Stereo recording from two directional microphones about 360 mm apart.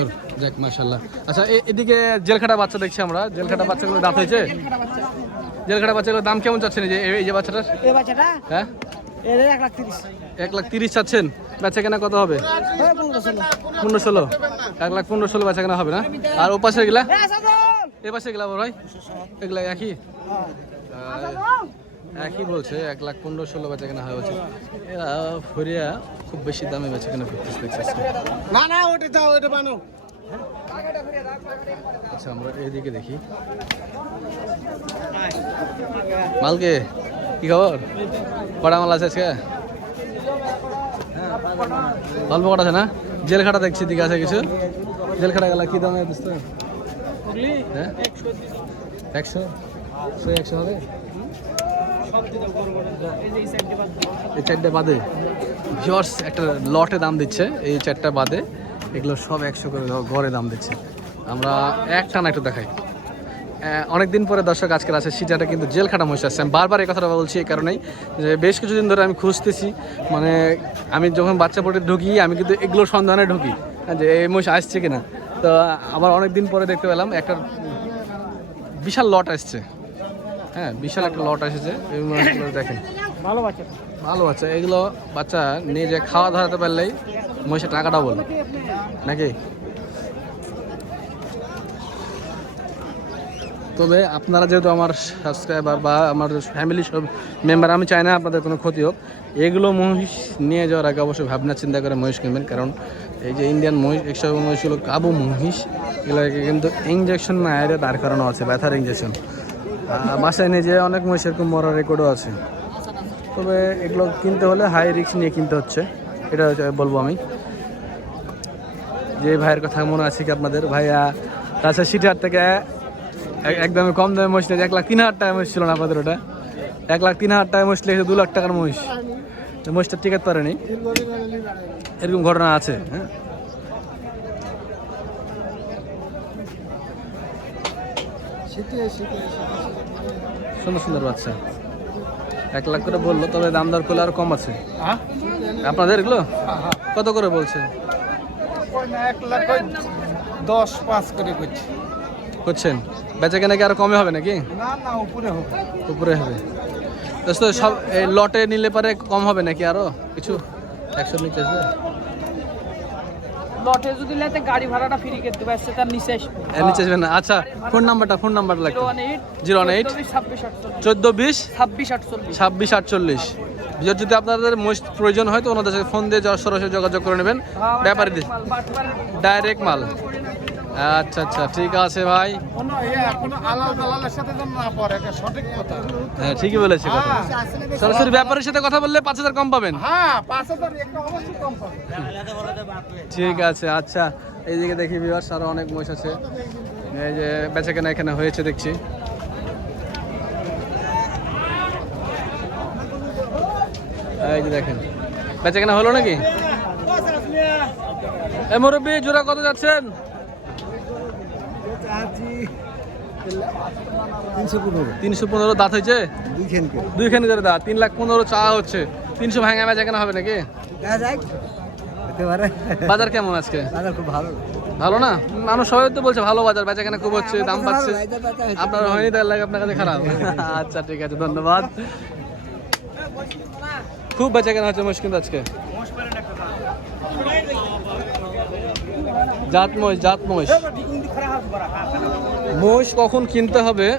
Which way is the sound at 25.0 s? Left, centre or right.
Centre.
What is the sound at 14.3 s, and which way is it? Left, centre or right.
Speech, centre.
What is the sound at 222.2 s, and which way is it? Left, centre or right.
Speech, centre.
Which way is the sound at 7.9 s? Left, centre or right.
Left.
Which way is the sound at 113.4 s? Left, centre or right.
Centre.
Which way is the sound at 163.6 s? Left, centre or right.
Centre.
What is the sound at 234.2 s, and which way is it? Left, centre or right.
Speech, centre.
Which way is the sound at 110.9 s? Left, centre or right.
Centre.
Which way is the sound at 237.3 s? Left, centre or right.
Right.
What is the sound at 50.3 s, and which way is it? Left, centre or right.
Speech, centre.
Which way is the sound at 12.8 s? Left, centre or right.
Left.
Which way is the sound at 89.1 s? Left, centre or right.
Centre.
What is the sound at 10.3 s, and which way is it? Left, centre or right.
Speech, centre.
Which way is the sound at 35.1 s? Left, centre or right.
Right.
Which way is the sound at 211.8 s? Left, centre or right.
Centre.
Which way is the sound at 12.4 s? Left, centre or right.
Centre.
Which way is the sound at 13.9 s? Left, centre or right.
Centre.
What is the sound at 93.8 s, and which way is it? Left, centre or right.
A man's voice, centre.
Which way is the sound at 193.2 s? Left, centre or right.
Centre.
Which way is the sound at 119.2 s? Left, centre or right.
Centre.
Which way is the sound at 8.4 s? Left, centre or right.
Centre.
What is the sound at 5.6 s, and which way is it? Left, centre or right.
Speech, centre.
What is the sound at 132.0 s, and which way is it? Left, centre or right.
Speech, centre.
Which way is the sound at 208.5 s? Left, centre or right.
Centre.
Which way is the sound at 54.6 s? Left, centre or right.
Centre.